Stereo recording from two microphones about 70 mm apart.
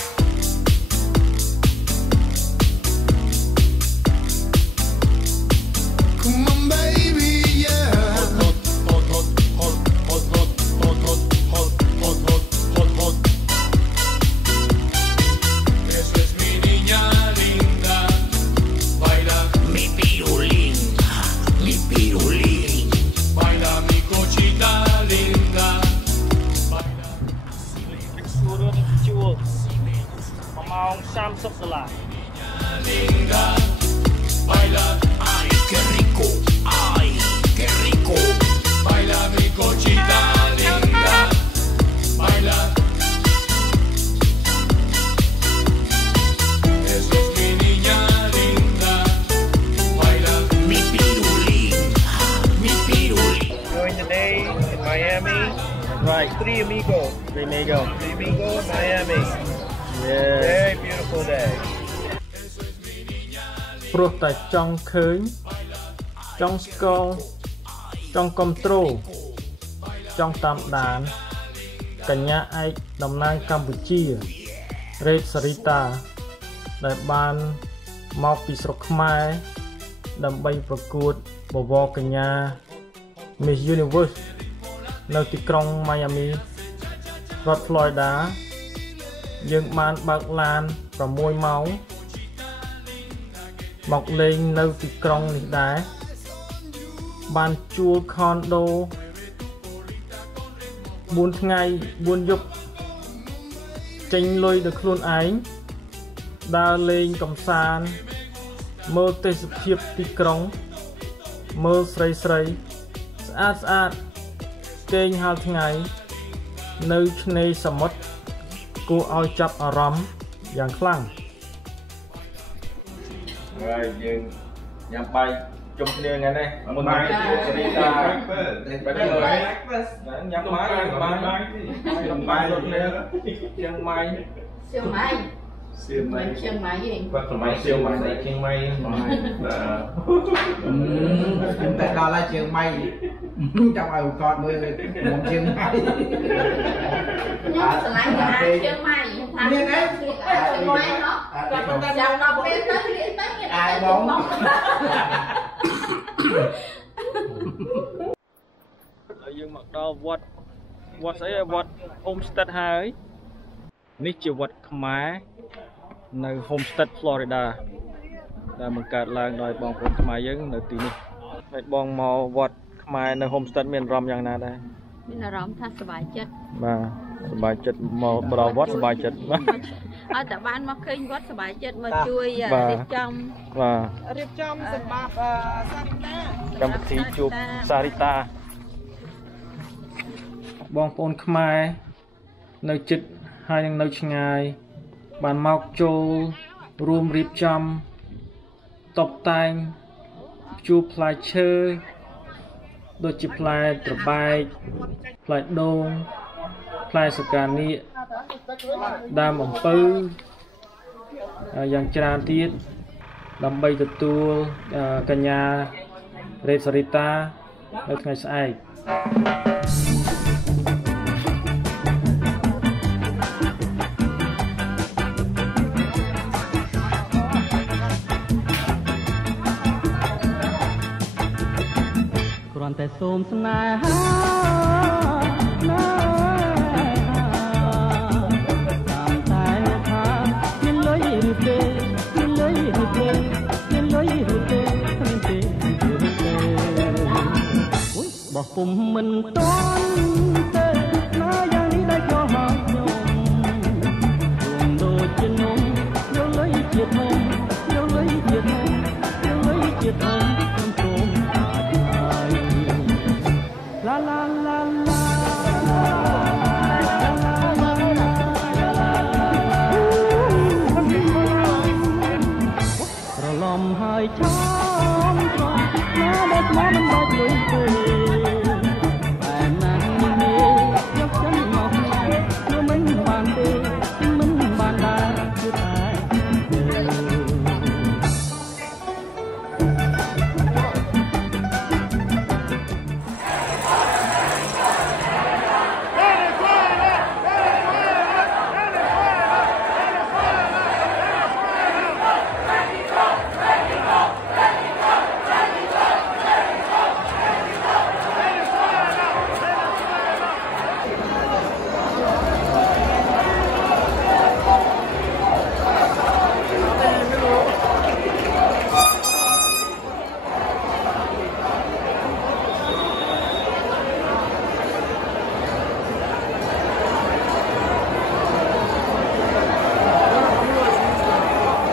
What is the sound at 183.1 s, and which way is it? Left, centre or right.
Speech, right.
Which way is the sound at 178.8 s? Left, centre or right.
Right.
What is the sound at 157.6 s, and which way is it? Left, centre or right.
Chuckle, left.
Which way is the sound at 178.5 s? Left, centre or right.
Centre.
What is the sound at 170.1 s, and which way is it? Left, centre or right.
A woman's voice, centre.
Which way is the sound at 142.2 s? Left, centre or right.
Centre.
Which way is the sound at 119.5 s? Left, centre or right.
Centre.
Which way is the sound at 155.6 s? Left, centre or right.
Right.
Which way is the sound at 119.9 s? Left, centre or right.
Centre.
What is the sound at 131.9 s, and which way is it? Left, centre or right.
A man's voice, centre.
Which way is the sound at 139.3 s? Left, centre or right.
Centre.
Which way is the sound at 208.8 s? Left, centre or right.
Centre.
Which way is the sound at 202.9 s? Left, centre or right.
Centre.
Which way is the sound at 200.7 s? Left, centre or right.
Centre.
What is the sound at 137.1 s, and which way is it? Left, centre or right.
A man's voice, right.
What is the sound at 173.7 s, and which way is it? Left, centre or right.
Speech, right.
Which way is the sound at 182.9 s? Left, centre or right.
Centre.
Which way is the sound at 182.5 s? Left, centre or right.
Centre.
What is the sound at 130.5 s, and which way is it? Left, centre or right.
A man's voice, centre.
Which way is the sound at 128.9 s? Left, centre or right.
Centre.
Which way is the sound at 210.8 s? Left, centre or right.
Centre.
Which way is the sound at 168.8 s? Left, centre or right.
Centre.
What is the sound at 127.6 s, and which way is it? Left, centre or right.
A woman's voice, centre.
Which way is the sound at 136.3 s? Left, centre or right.
Centre.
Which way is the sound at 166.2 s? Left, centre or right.
Centre.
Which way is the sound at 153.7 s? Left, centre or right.
Centre.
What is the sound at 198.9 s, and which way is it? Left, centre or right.
Speech, centre.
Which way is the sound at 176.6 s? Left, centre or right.
Right.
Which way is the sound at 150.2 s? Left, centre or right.
Centre.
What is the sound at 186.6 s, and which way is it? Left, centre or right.
Speech, right.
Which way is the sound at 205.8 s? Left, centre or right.
Right.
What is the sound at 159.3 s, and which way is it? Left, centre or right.
Speech, centre.